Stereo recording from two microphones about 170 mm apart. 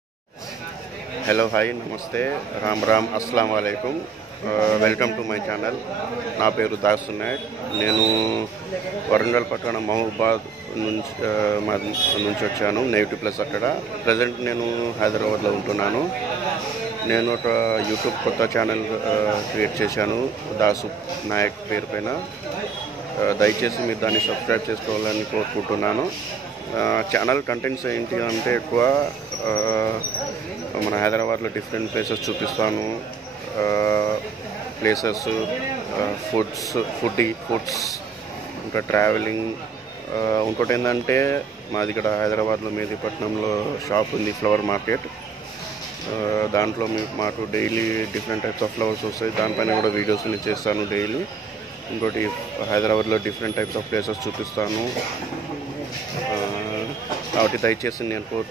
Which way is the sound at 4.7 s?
15° left (ahead or behind).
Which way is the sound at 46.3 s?
20° left (ahead or behind).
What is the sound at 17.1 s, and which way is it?
A man's voice, 15° left (ahead or behind).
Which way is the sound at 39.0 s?
15° left (ahead or behind).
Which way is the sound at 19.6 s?
15° left (ahead or behind).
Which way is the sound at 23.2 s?
15° left (ahead or behind).